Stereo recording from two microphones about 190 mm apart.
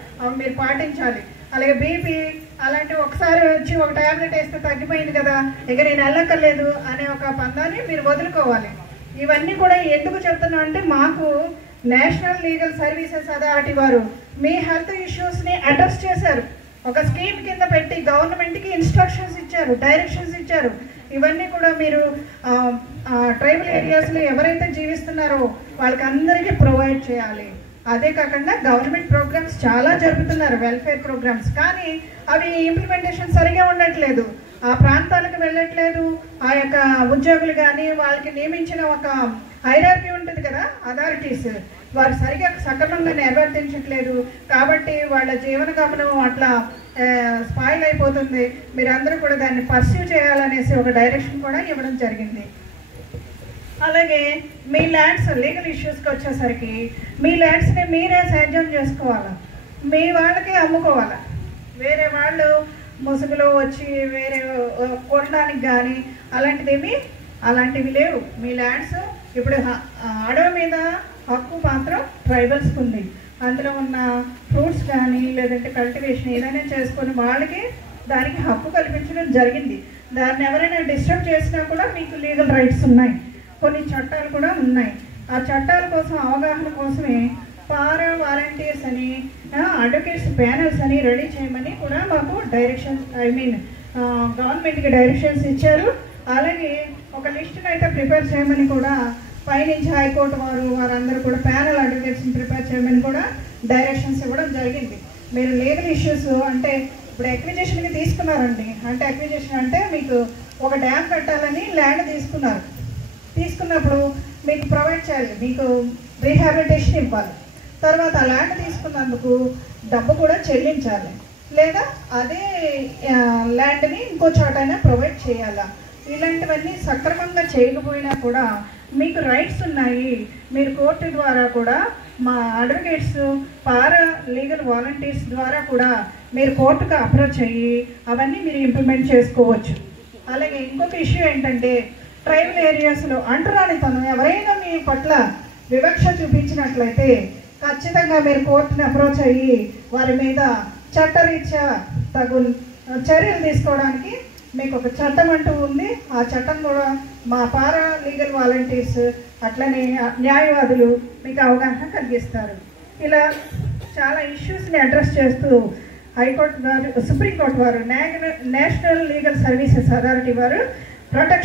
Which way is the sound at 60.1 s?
40° right (ahead or behind).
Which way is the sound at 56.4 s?
35° right (ahead or behind).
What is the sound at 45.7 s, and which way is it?
A woman's voice, 40° right (ahead or behind).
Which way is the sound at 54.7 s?
40° right (ahead or behind).